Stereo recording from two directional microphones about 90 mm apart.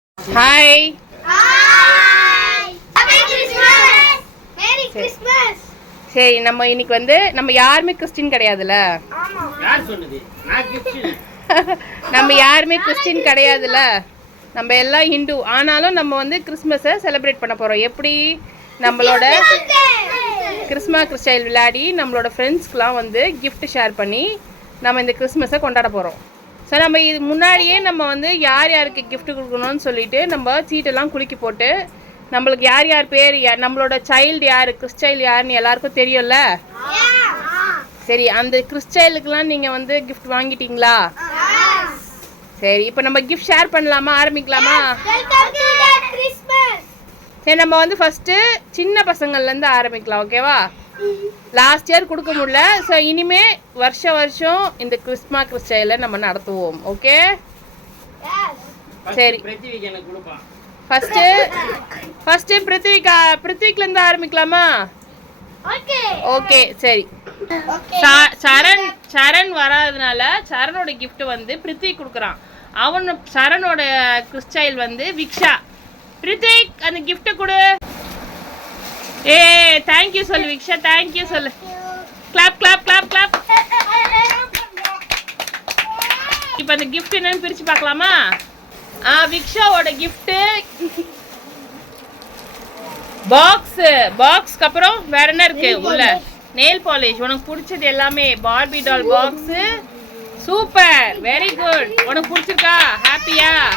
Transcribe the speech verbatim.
Hi hi happy Christmas merry Christmas. சரி, நம்ம இன்னைக்கு வந்து நம்ம யாருமே கிறிஸ்டின் கிடையாதுல. ஆமா, யார் சொன்னது? நான் கிறிஸ்டின். நம்ம யாருமே கிறிஸ்டின் கிடையாதுல, நம்ம எல்லாம் ஹிந்து. ஆனாலும் நம்ம வந்து கிறிஸ்மஸை செலிப்ரேட் பண்ண போகிறோம். எப்படி நம்மளோட கிறிஸ்மஸ் ஸ்டைல் விளையாடி நம்மளோட ஃப்ரெண்ட்ஸ்க்கெலாம் வந்து கிஃப்ட் ஷேர் பண்ணி நம்ம இந்த கிறிஸ்மஸை கொண்டாட போகிறோம். ஸோ நம்ம இது முன்னாடியே நம்ம வந்து யார் யாருக்கு கிஃப்ட் கொடுக்கணும்னு சொல்லிட்டு நம்ம சீட்டெல்லாம் குலுக்கி போட்டு நம்மளுக்கு யார் யார் பேர் யார் நம்மளோட சைல்டு யார் கிறிஸ்டைல் யாருன்னு எல்லாருக்கும் தெரியும்ல. சரி, அந்த கிறிஸ்டைலுக்கெலாம் நீங்கள் வந்து கிஃப்ட் வாங்கிட்டீங்களா? சரி, இப்போ நம்ம கிஃப்ட் ஷேர் பண்ணலாமா? ஆரம்பிக்கலாமா? சரி, நம்ம வந்து ஃபஸ்ட்டு சின்ன பசங்கள்லேருந்து ஆரம்பிக்கலாம், ஓகேவா? லாஸ்ட் இயர் கொடுக்க முடியல, ஸோ இனிமே வருஷம் வருஷம் இந்த கிறிஸ்மஸ் கிறிஸ்டைலில் நம்ம நடத்துவோம், ஓகே? சரி, ஃபஸ்ட்டு ஃபஸ்ட்டு பிருத்திவிகா பிருத்திவிக்லேருந்து ஆரம்பிக்கலாமா? ஓகே, சரி. சரண் சரண் வராதனால சரணோட கிஃப்ட் வந்து பிருத்திவி கொடுக்குறான். அவன் சரணோட கிறிஸ்டைல் வந்து விக்ஷா. பிருத்திக், அந்த கிஃப்ட்டை கொடு. ஏ தேங்க்யூ சொல்லு விக்ஷா, தேங்க்யூ சொல்லு. Clap clap clap clap. இப்போ அந்த கிஃப்ட் என்னன்னு பிரித்து பார்க்கலாமா? ஆ, விக்ஷாவோட கிஃப்ட்டு பாக்ஸு. பாக்ஸ்க்கு அப்புறம் வேற என்ன இருக்கு உள்ள? Nail polish. உனக்கு பிடிச்சது எல்லாமே. Barbie doll box. Super, very good. உனக்கு பிடிச்சிருக்கா? ஹாப்பியா?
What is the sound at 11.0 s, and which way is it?
A woman's voice, 20° left (ahead or behind).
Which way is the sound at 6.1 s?
25° left (ahead or behind).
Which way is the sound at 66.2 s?
35° left (ahead or behind).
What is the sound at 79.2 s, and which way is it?
Speech, 10° left (ahead or behind).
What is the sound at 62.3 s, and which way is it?
A woman's voice, 35° left (ahead or behind).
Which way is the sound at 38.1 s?
35° left (ahead or behind).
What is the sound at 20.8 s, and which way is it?
A woman's voice, 30° left (ahead or behind).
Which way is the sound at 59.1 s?
35° left (ahead or behind).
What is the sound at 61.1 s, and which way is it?
A woman's voice, 35° left (ahead or behind).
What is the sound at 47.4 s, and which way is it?
A woman's voice, 30° left (ahead or behind).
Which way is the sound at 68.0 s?
5° left (ahead or behind).